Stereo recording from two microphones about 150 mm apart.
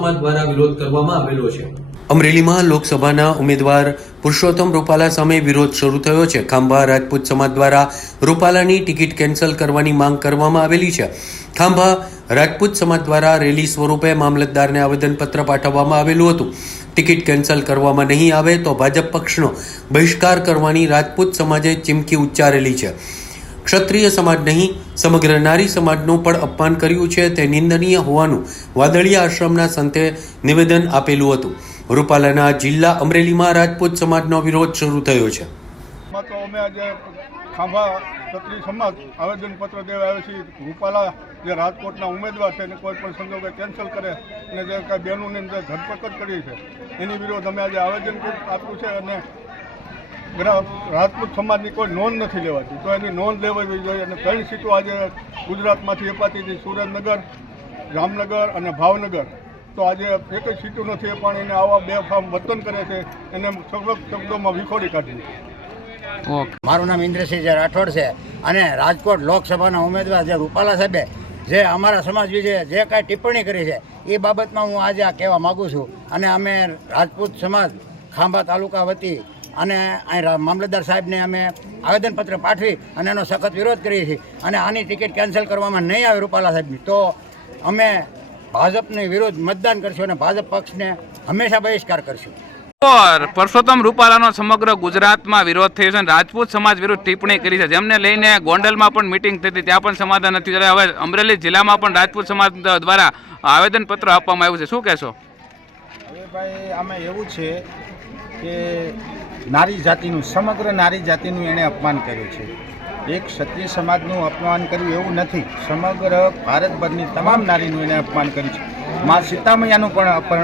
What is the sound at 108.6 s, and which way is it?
A man's voice, 40° right (ahead or behind).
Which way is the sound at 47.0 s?
35° right (ahead or behind).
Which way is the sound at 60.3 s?
40° right (ahead or behind).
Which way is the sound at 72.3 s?
10° right (ahead or behind).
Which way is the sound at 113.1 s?
40° right (ahead or behind).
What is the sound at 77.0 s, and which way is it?
Speech, 40° right (ahead or behind).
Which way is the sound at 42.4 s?
35° right (ahead or behind).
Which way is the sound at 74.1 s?
40° right (ahead or behind).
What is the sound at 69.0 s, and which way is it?
Speech, 40° right (ahead or behind).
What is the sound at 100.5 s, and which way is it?
Speech, centre (ahead or behind).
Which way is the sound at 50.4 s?
35° right (ahead or behind).